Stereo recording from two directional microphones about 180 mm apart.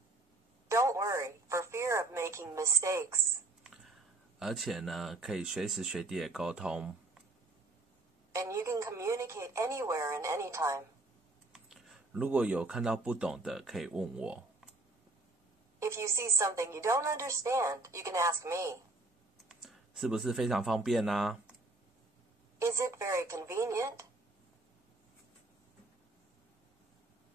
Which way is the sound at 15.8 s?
15° right (ahead or behind).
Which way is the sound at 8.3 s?
15° right (ahead or behind).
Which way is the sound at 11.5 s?
Centre (ahead or behind).